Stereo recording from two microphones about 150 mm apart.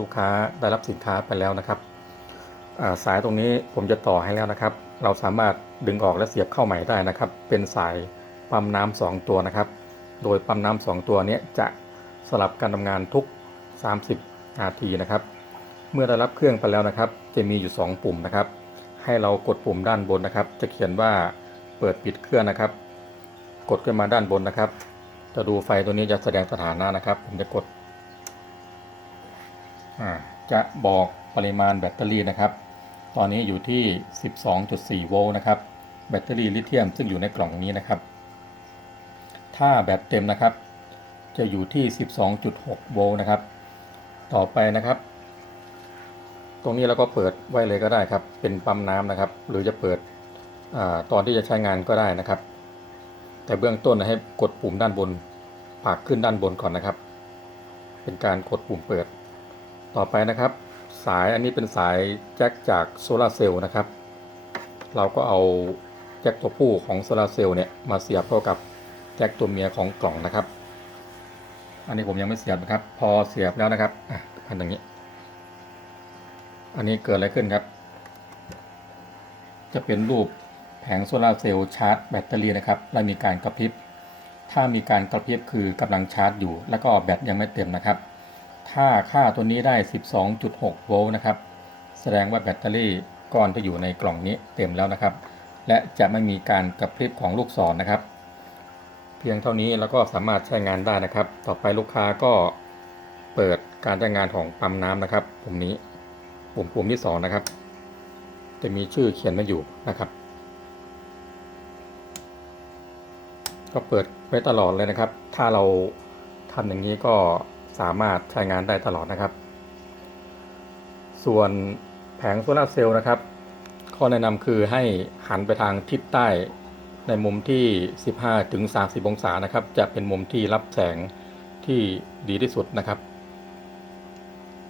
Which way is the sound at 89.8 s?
30° left (ahead or behind).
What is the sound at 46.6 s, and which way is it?
Speech, 25° left (ahead or behind).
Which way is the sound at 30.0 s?
20° left (ahead or behind).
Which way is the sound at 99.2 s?
25° left (ahead or behind).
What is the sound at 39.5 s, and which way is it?
Speech, 30° left (ahead or behind).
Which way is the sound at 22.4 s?
20° left (ahead or behind).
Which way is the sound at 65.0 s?
25° left (ahead or behind).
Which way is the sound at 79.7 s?
25° left (ahead or behind).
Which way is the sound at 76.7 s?
25° left (ahead or behind).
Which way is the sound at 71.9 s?
25° left (ahead or behind).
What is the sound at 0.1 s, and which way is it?
Speech, 20° left (ahead or behind).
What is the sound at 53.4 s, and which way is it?
Speech, 25° left (ahead or behind).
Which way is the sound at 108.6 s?
25° left (ahead or behind).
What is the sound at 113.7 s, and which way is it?
Speech, 25° left (ahead or behind).